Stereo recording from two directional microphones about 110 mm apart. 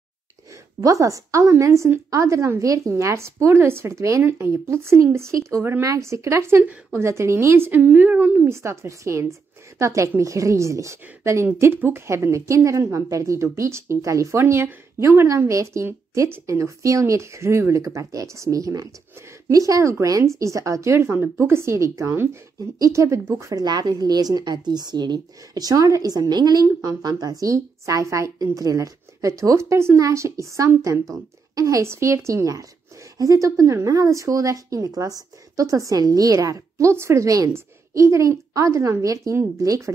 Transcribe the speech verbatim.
Wat als alle mensen ouder dan veertien jaar spoorloos verdwijnen en je plotseling beschikt over magische krachten of dat er ineens een muur rondom je stad verschijnt? Dat lijkt me griezelig. Wel, in dit boek hebben de kinderen van Perdido Beach in Californië, jonger dan vijftien, dit en nog veel meer gruwelijke partijtjes meegemaakt. Michael Grant is de auteur van de boekenserie Gone en ik heb het boek Verlaten gelezen uit die serie. Het genre is een mengeling van fantasie, sci-fi en thriller. Het hoofdpersonage is Sam Temple en hij is veertien jaar. Hij zit op een normale schooldag in de klas totdat zijn leraar plots verdwijnt. Iedereen ouder dan veertien bleek verdwenen.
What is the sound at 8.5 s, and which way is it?
A woman's voice, 25° right (ahead or behind).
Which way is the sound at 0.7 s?
30° right (ahead or behind).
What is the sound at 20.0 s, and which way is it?
A woman's voice, 30° right (ahead or behind).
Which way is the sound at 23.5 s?
40° right (ahead or behind).